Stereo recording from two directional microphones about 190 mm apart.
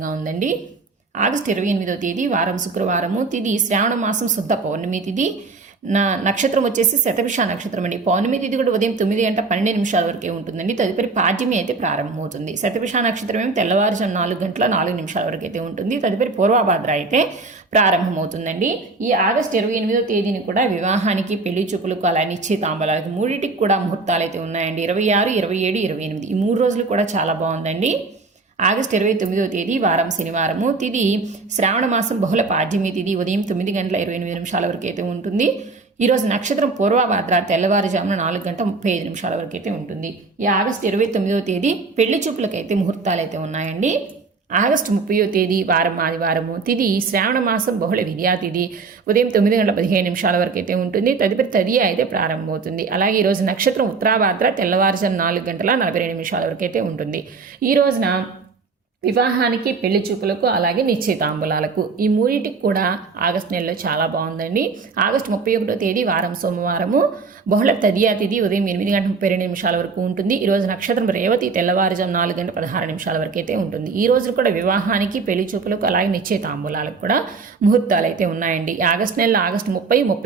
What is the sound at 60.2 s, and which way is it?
A woman's voice, 55° right (ahead or behind).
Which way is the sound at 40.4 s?
40° right (ahead or behind).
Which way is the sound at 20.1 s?
40° right (ahead or behind).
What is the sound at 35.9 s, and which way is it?
A woman's voice, 40° right (ahead or behind).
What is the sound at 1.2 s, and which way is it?
A woman's voice, 40° right (ahead or behind).